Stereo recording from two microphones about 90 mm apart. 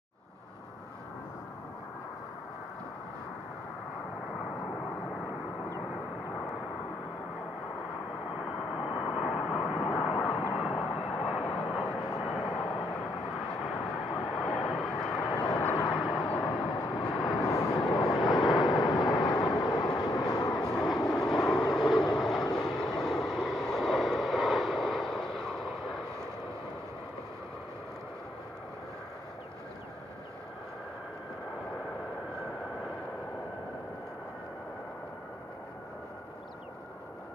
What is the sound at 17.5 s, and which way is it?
Vehicle, 40° left (ahead or behind).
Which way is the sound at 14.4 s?
5° left (ahead or behind).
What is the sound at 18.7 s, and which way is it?
Vehicle, 50° left (ahead or behind).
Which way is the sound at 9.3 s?
10° left (ahead or behind).